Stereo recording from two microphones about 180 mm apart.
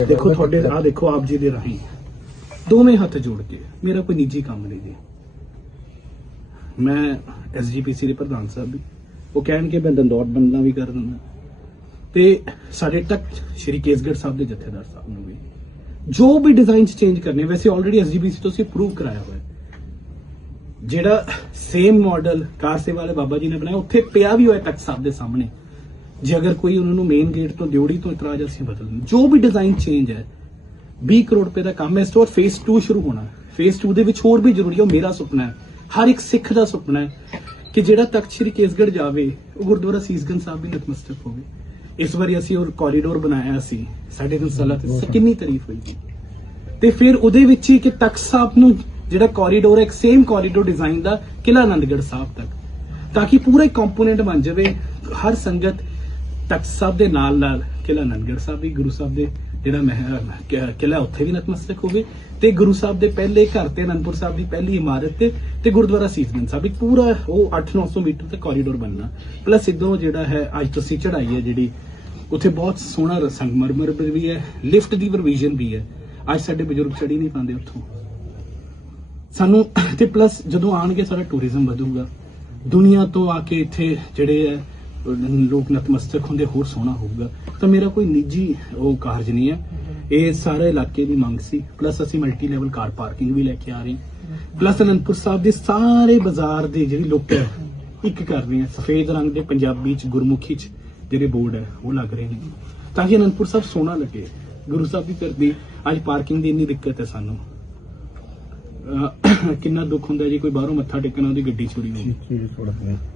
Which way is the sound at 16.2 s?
Centre (ahead or behind).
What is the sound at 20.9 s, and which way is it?
A man's voice, centre (ahead or behind).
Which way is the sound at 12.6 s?
Centre (ahead or behind).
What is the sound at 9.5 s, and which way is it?
A man's voice, centre (ahead or behind).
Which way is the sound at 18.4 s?
Centre (ahead or behind).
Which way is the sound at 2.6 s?
Centre (ahead or behind).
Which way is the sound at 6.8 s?
Centre (ahead or behind).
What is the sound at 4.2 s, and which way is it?
Speech, 35° right (ahead or behind).